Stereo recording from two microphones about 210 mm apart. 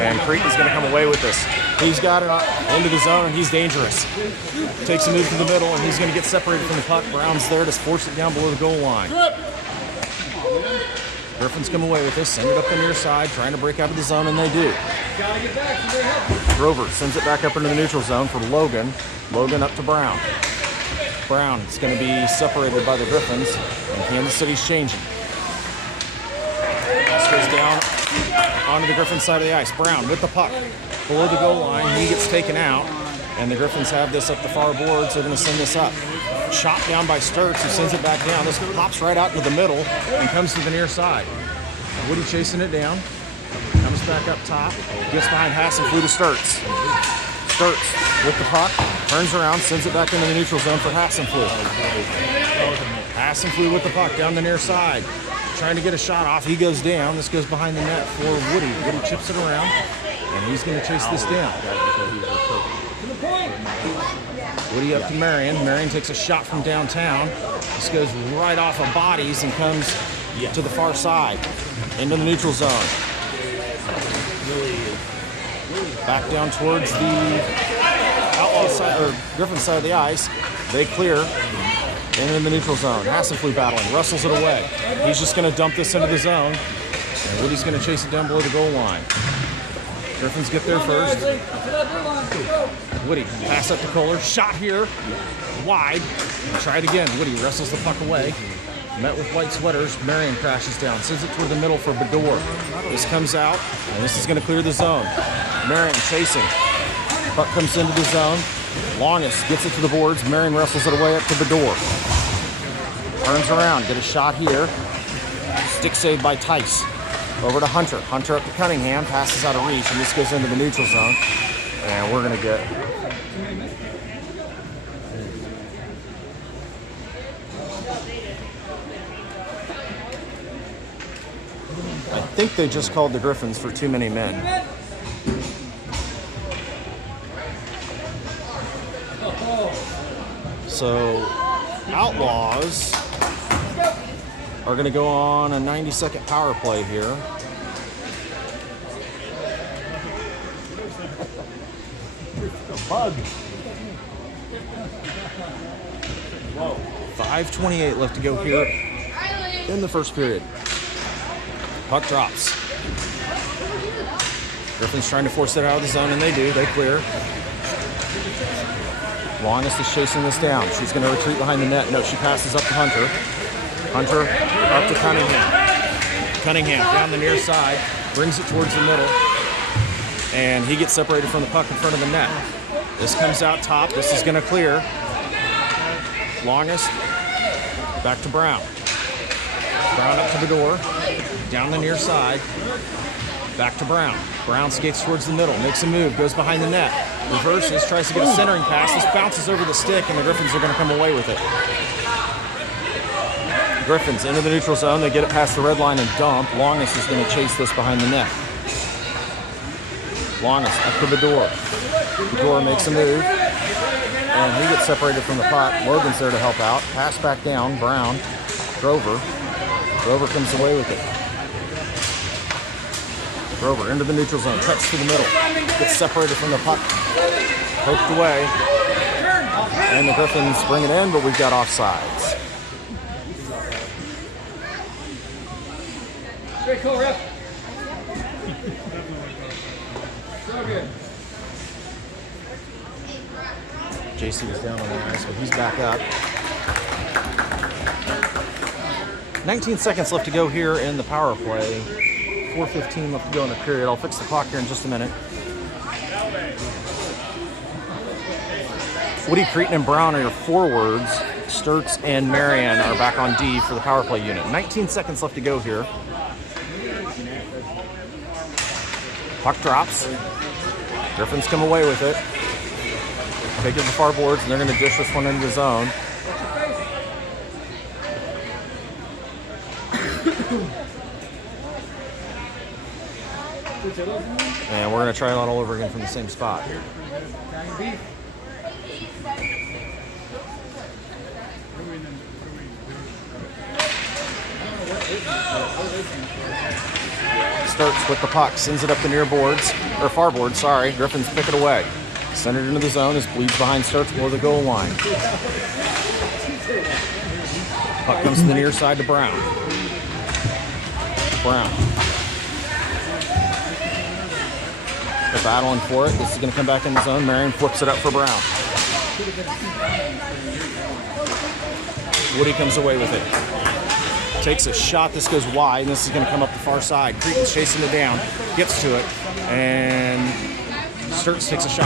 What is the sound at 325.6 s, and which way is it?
Speech, 25° right (ahead or behind).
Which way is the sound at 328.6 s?
45° right (ahead or behind).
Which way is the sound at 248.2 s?
45° left (ahead or behind).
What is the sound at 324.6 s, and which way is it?
Speech, 35° right (ahead or behind).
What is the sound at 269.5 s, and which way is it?
Speech, 10° left (ahead or behind).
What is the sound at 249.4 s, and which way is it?
Speech, 15° right (ahead or behind).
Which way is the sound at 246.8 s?
45° left (ahead or behind).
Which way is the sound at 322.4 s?
30° right (ahead or behind).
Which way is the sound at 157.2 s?
55° right (ahead or behind).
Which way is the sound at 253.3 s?
5° right (ahead or behind).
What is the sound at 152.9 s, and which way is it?
Speech, 15° left (ahead or behind).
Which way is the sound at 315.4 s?
20° left (ahead or behind).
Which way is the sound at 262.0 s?
5° left (ahead or behind).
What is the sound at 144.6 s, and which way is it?
Speech, 30° right (ahead or behind).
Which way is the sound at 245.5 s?
45° left (ahead or behind).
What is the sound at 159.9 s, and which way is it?
Speech, 25° right (ahead or behind).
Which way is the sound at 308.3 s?
45° left (ahead or behind).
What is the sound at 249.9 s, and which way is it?
Speech, centre (ahead or behind).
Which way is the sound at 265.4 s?
Centre (ahead or behind).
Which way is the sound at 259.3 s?
10° left (ahead or behind).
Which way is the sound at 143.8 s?
35° left (ahead or behind).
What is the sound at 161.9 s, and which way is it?
Speech, 30° right (ahead or behind).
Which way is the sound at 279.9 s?
60° left (ahead or behind).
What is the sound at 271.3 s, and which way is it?
Speech, 15° right (ahead or behind).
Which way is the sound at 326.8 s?
40° right (ahead or behind).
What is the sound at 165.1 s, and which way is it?
Speech, 45° right (ahead or behind).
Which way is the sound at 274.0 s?
Centre (ahead or behind).